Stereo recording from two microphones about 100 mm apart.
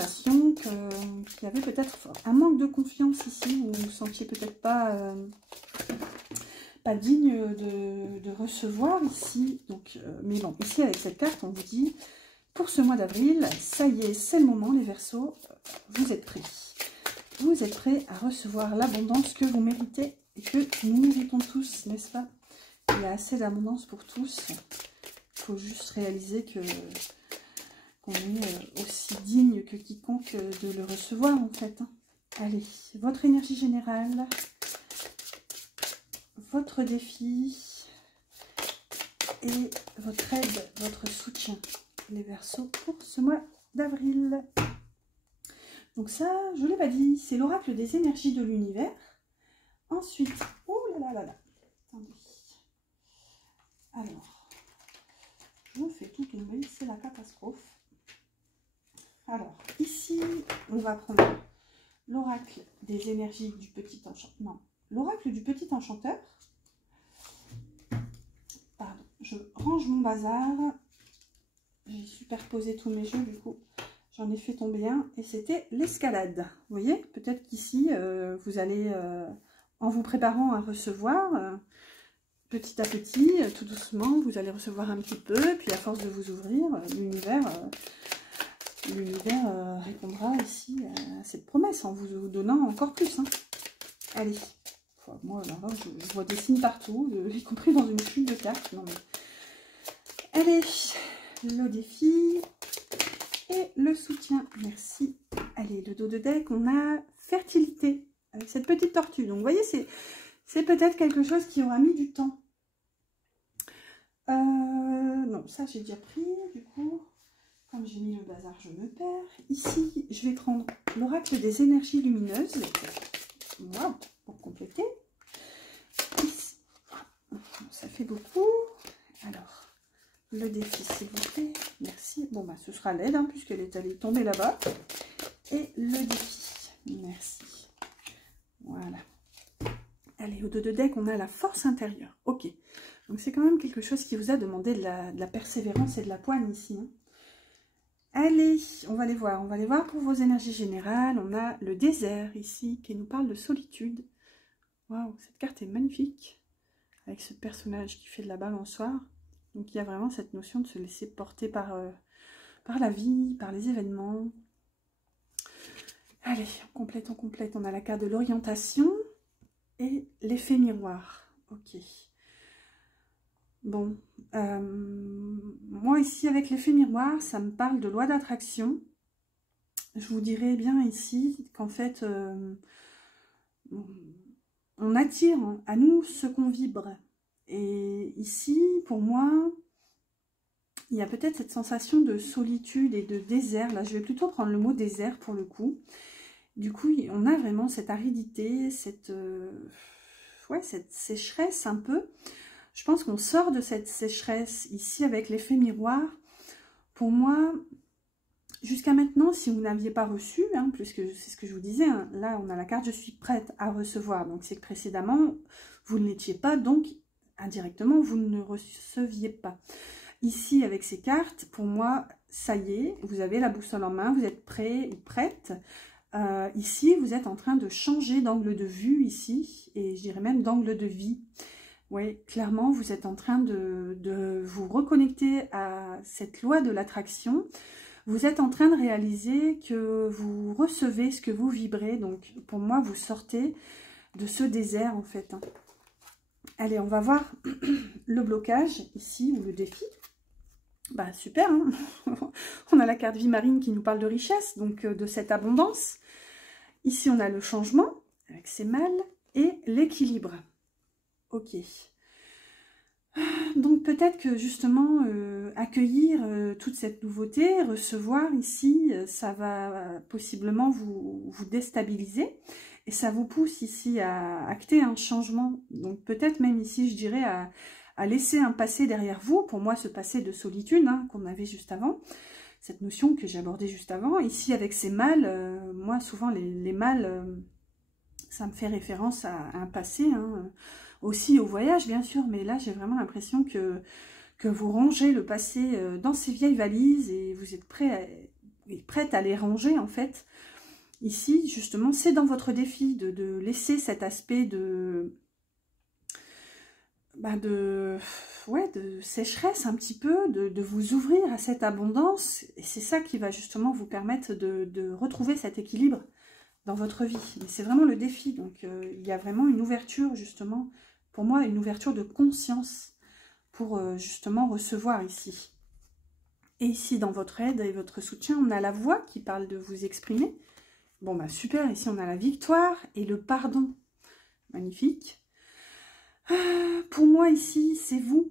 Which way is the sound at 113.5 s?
15° right (ahead or behind).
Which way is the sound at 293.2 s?
25° right (ahead or behind).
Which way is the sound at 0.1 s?
45° right (ahead or behind).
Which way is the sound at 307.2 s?
20° right (ahead or behind).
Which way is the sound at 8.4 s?
60° right (ahead or behind).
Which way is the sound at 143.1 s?
30° right (ahead or behind).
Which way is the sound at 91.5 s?
45° right (ahead or behind).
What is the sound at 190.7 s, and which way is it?
Speech, 25° right (ahead or behind).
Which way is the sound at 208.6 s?
30° right (ahead or behind).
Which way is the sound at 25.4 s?
45° right (ahead or behind).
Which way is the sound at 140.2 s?
25° right (ahead or behind).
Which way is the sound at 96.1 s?
45° right (ahead or behind).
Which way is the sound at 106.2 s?
20° right (ahead or behind).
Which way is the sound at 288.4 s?
25° right (ahead or behind).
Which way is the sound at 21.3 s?
45° right (ahead or behind).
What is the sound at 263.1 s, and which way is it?
Speech, 20° right (ahead or behind).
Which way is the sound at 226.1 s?
25° right (ahead or behind).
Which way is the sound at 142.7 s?
30° right (ahead or behind).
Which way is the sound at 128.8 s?
35° right (ahead or behind).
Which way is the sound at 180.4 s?
20° right (ahead or behind).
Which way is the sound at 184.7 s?
25° right (ahead or behind).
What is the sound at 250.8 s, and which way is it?
Speech, 20° right (ahead or behind).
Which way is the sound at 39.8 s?
50° right (ahead or behind).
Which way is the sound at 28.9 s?
45° right (ahead or behind).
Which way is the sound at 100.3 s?
45° right (ahead or behind).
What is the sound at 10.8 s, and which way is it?
Speech, 40° right (ahead or behind).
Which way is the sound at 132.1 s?
35° right (ahead or behind).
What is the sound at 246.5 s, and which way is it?
Speech, 35° right (ahead or behind).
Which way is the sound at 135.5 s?
45° right (ahead or behind).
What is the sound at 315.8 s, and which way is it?
Speech, 25° right (ahead or behind).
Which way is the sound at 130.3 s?
35° right (ahead or behind).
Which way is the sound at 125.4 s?
40° right (ahead or behind).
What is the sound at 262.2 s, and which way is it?
Gasp, 25° right (ahead or behind).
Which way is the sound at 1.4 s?
50° right (ahead or behind).